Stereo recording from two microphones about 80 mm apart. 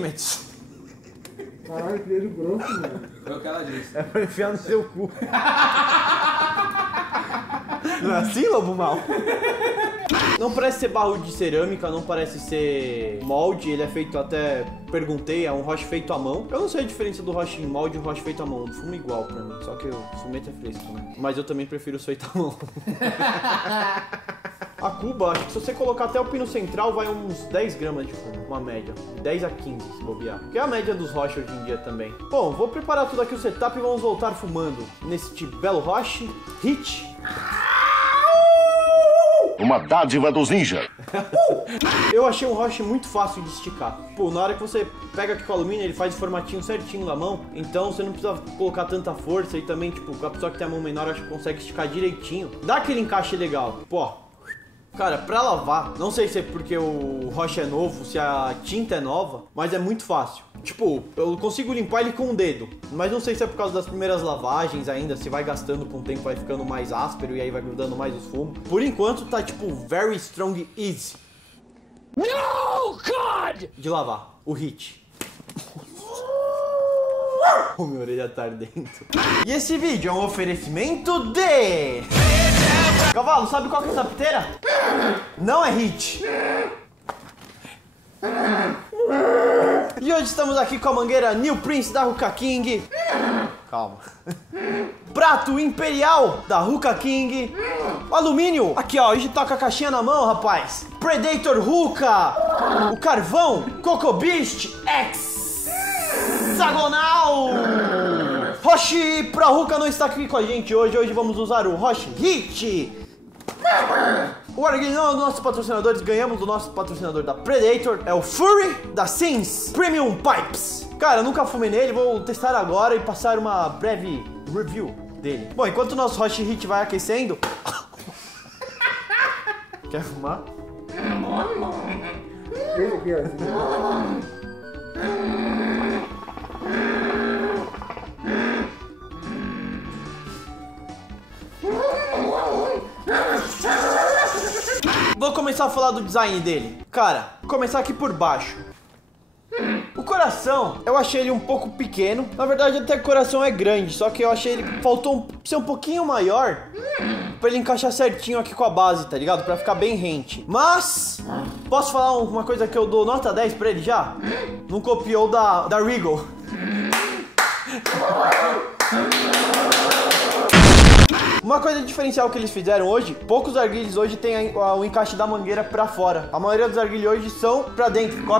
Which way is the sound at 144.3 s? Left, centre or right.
Centre.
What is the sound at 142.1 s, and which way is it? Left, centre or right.
Music, right.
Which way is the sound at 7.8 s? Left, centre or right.
Centre.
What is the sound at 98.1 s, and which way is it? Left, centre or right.
Speech, centre.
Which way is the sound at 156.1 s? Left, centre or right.
Centre.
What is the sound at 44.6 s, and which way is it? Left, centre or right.
Speech, centre.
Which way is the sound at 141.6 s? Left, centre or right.
Right.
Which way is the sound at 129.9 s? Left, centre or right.
Centre.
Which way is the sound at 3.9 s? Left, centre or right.
Centre.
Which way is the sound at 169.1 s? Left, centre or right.
Centre.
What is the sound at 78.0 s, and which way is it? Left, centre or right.
Speech, centre.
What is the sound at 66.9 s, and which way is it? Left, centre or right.
Speech, centre.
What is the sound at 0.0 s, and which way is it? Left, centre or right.
Speech, centre.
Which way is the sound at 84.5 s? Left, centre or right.
Right.